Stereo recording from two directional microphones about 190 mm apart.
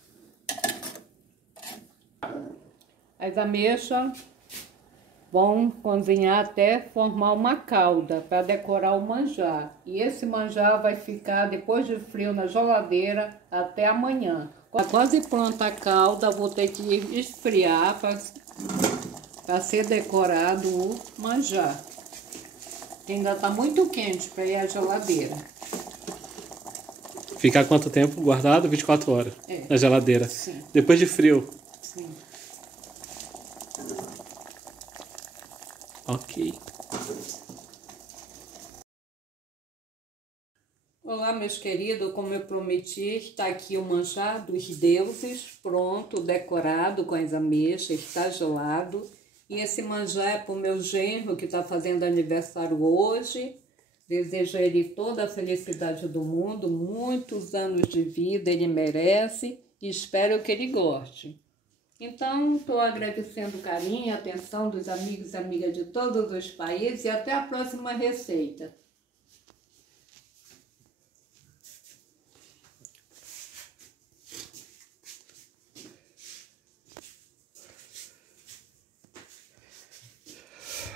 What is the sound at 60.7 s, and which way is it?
A woman's voice, 60° left (ahead or behind).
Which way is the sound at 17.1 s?
55° right (ahead or behind).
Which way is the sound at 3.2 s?
55° right (ahead or behind).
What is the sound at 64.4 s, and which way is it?
Speech, 30° left (ahead or behind).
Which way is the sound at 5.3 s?
45° right (ahead or behind).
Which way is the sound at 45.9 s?
55° left (ahead or behind).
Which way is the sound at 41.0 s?
50° left (ahead or behind).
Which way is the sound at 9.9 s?
45° right (ahead or behind).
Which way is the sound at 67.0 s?
25° left (ahead or behind).